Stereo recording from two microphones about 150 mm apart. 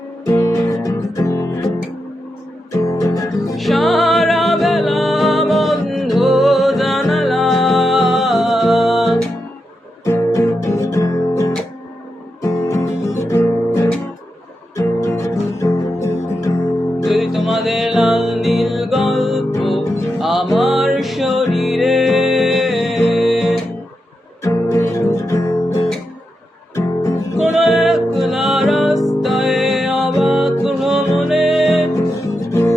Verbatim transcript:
সারা বেলা বন্ধ জানালা, যদি তোমাদের লাল নীল গল্প আমার শরীরে, কোন একলা রাস্তায় অবাক ভ্রমণে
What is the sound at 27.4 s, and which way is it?
Music, centre (ahead or behind).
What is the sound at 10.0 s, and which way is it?
Guitar, 20° left (ahead or behind).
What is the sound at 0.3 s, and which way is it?
Music, 20° left (ahead or behind).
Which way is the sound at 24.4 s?
20° left (ahead or behind).